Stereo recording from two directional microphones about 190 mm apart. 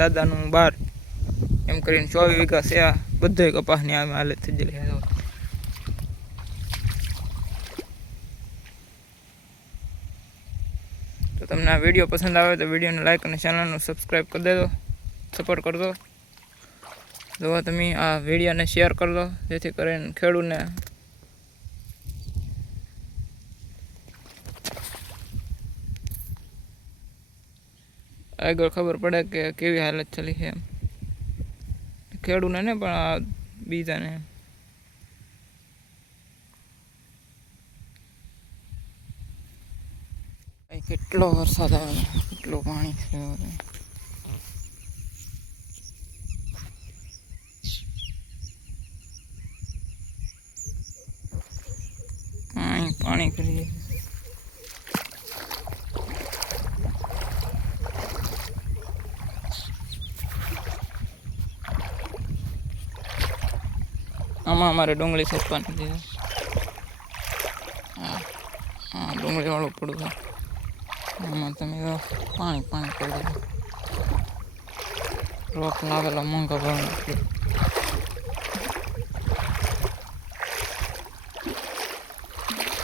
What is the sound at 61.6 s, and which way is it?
Rowboat, 5° right (ahead or behind).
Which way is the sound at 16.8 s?
Centre (ahead or behind).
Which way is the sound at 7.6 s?
Centre (ahead or behind).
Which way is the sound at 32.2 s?
Centre (ahead or behind).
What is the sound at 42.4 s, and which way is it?
Speech, 15° left (ahead or behind).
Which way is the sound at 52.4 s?
10° left (ahead or behind).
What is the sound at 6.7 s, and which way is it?
Boat, 10° right (ahead or behind).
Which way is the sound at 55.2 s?
15° right (ahead or behind).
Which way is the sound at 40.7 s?
15° left (ahead or behind).